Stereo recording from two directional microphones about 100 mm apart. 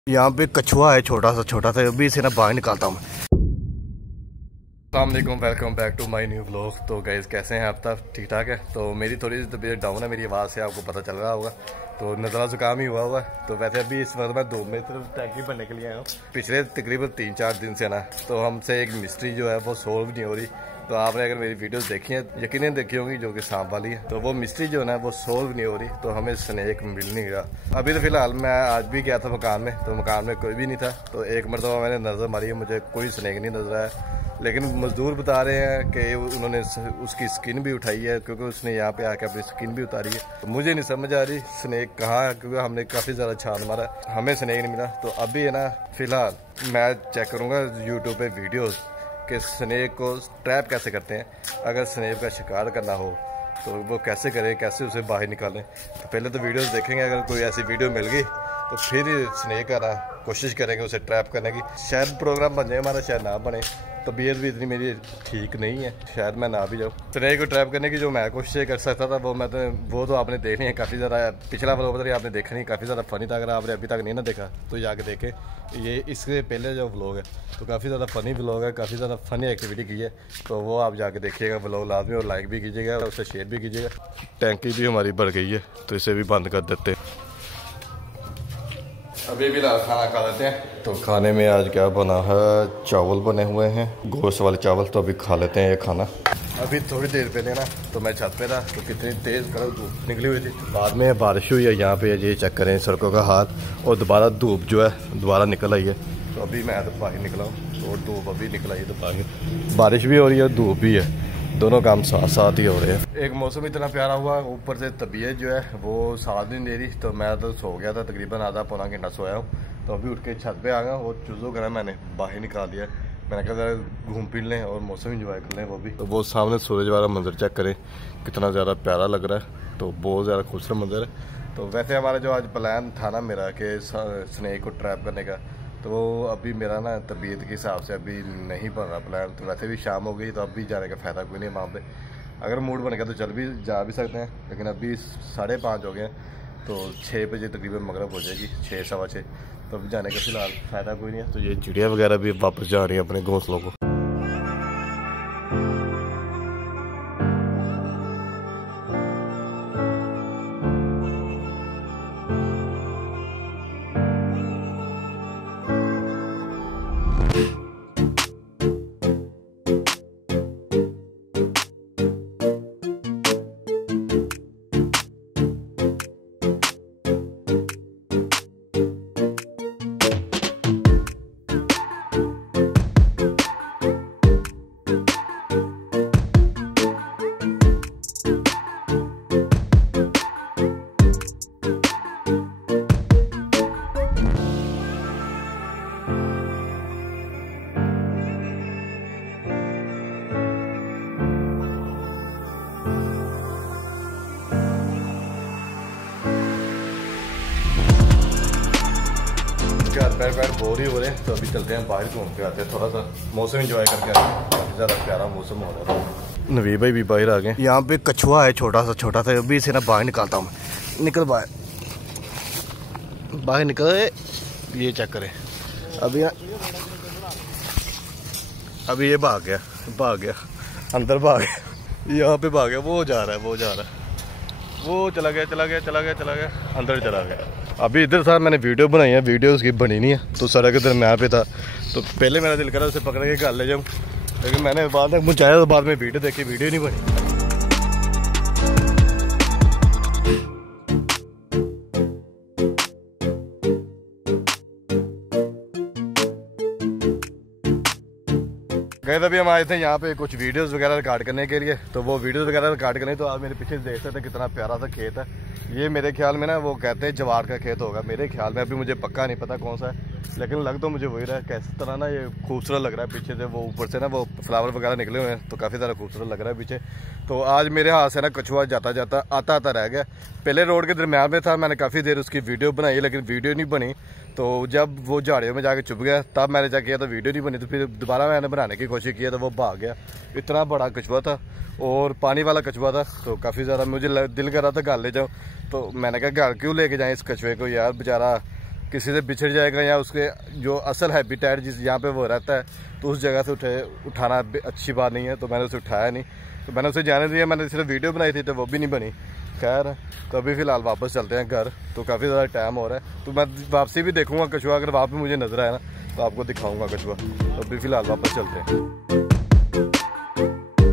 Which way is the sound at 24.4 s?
25° right (ahead or behind).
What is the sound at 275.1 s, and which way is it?
Speech, 15° right (ahead or behind).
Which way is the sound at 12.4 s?
20° right (ahead or behind).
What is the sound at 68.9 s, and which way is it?
Speech, 15° right (ahead or behind).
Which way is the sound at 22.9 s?
20° right (ahead or behind).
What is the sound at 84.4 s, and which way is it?
Speech, 20° left (ahead or behind).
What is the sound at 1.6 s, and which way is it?
Speech, 15° left (ahead or behind).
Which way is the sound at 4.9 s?
20° right (ahead or behind).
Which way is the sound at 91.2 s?
Centre (ahead or behind).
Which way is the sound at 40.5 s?
25° right (ahead or behind).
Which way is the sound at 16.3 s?
20° right (ahead or behind).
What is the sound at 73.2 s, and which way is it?
A man's voice, 40° right (ahead or behind).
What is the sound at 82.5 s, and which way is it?
Speech, 35° right (ahead or behind).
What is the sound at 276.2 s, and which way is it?
Speech, 25° right (ahead or behind).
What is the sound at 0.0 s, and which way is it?
Speech, 35° left (ahead or behind).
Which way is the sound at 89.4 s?
20° right (ahead or behind).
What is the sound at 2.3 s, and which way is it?
Speech, centre (ahead or behind).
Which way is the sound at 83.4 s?
45° right (ahead or behind).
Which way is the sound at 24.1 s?
40° right (ahead or behind).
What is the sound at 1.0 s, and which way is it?
Speech, 5° left (ahead or behind).